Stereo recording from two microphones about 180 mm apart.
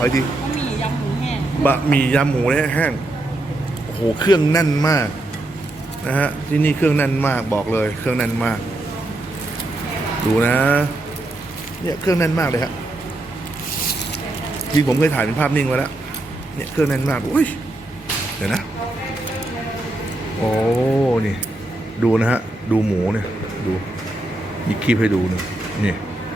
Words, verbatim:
ไปดิบะหมี่ยำหมูแห้งบะหมี่ยำหมูแห้งโอ้โหเครื่องแน่นมากนะฮะที่นี่เครื่องแน่นมากบอกเลยเครื่องแน่นมากดูนะเนี่ยเครื่องแน่นมากเลยฮะจริงผมเคยถ่ายเป็นภาพนิ่งไว้แล้วเนี่ยเครื่องแน่นมากอุ้ยเดี๋ยวนะโอ้นี่ดูนะฮะดูหมูเนี่ยดูมีคลิปให้ดูนะนี่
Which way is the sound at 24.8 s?
5° right (ahead or behind).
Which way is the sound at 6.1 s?
10° left (ahead or behind).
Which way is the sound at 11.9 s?
15° left (ahead or behind).